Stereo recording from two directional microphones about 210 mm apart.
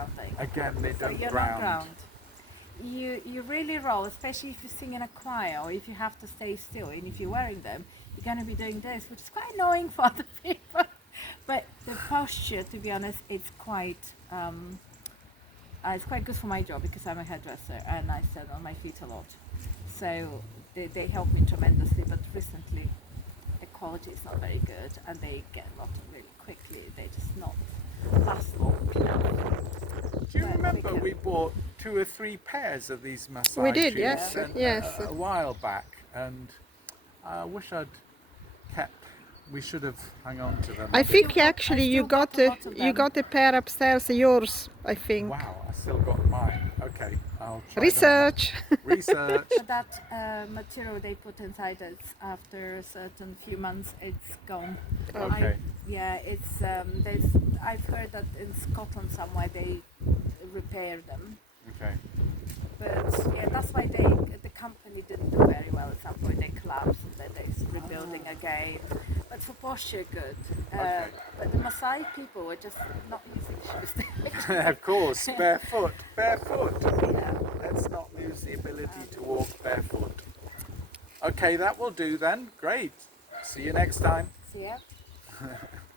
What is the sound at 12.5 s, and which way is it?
Speech, 15° left (ahead or behind).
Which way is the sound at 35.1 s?
10° right (ahead or behind).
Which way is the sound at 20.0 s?
10° left (ahead or behind).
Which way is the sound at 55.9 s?
20° left (ahead or behind).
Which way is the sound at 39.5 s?
15° right (ahead or behind).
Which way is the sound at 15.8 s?
15° left (ahead or behind).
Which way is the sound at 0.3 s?
15° right (ahead or behind).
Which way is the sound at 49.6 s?
15° left (ahead or behind).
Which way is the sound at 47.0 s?
15° right (ahead or behind).